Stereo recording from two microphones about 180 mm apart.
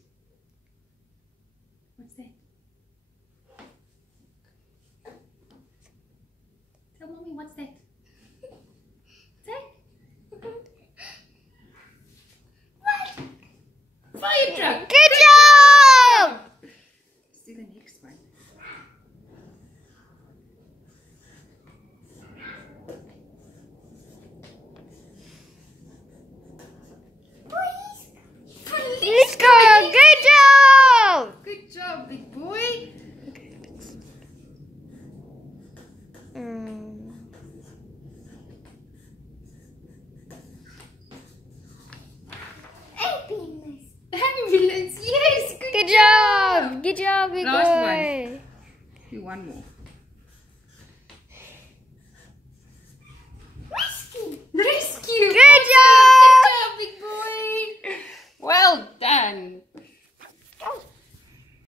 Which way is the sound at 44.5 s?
10° left (ahead or behind).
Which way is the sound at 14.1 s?
10° left (ahead or behind).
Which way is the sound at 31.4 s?
15° left (ahead or behind).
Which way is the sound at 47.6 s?
5° right (ahead or behind).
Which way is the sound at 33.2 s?
Centre (ahead or behind).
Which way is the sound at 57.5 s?
10° left (ahead or behind).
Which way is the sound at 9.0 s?
Centre (ahead or behind).